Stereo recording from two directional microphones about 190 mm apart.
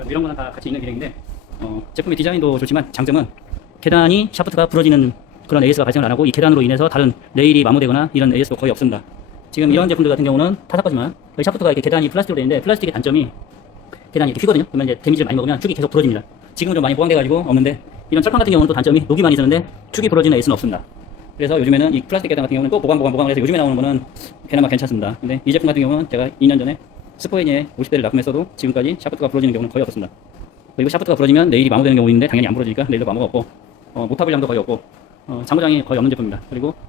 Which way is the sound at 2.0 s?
30° left (ahead or behind).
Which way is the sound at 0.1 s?
15° right (ahead or behind).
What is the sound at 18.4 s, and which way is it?
Speech, 25° left (ahead or behind).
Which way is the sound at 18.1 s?
25° left (ahead or behind).